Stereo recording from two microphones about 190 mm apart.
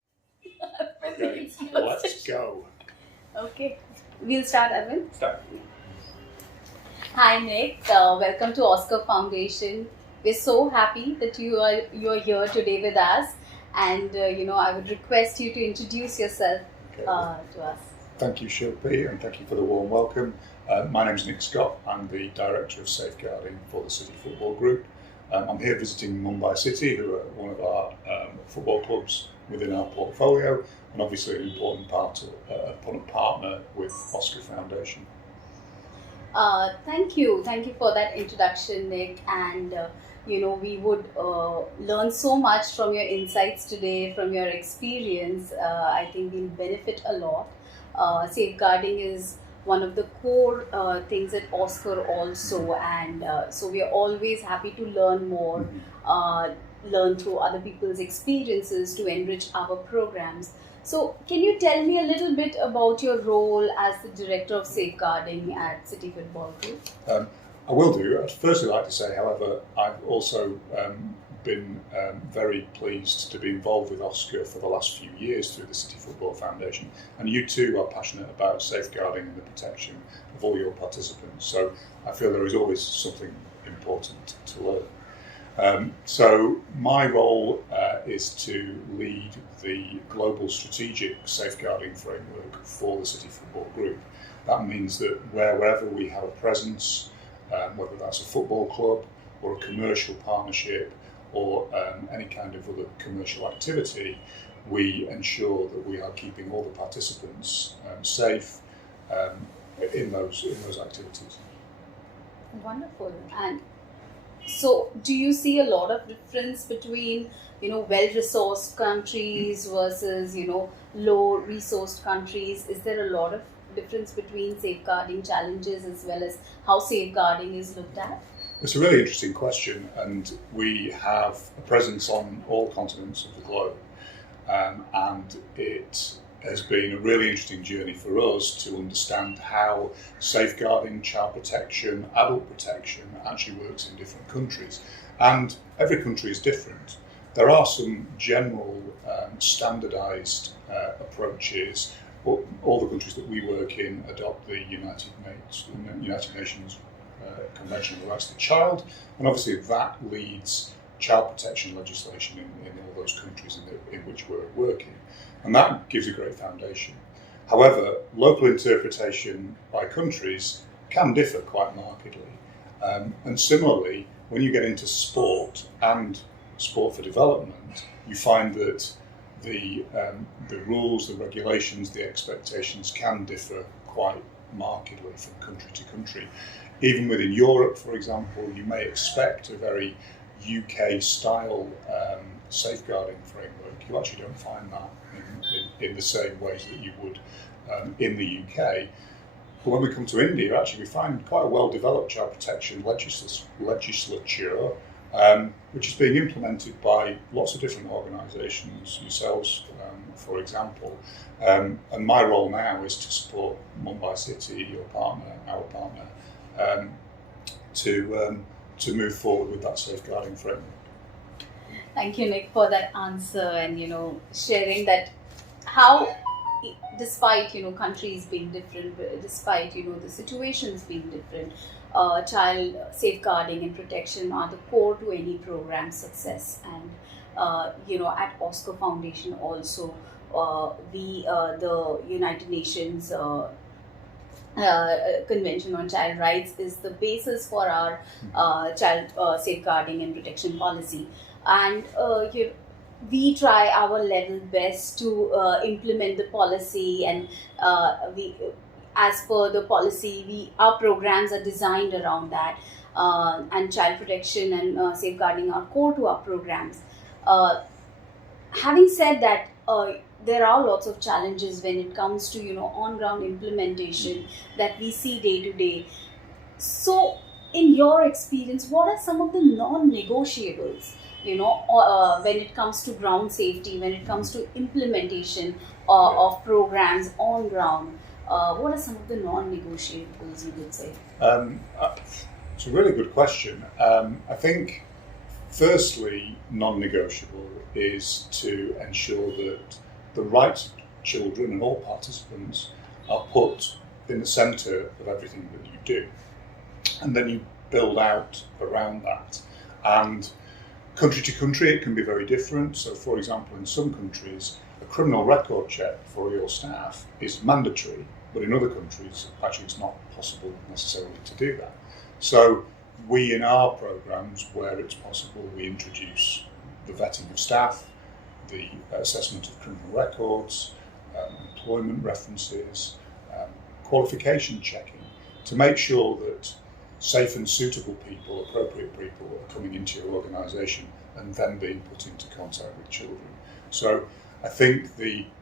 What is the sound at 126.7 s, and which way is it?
A woman's voice, 20° left (ahead or behind).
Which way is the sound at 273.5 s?
15° left (ahead or behind).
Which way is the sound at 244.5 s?
15° left (ahead or behind).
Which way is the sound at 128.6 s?
45° left (ahead or behind).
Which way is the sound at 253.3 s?
15° left (ahead or behind).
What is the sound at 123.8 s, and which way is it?
A woman's voice, 15° left (ahead or behind).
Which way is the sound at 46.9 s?
15° left (ahead or behind).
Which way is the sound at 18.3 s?
50° left (ahead or behind).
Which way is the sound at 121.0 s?
15° left (ahead or behind).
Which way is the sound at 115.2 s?
15° left (ahead or behind).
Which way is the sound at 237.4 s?
15° left (ahead or behind).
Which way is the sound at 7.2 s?
20° left (ahead or behind).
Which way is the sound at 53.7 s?
15° left (ahead or behind).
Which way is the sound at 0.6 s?
15° left (ahead or behind).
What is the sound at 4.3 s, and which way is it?
A woman's voice, 15° left (ahead or behind).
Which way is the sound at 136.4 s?
50° left (ahead or behind).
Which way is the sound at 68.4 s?
50° left (ahead or behind).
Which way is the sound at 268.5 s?
15° left (ahead or behind).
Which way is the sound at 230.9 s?
15° left (ahead or behind).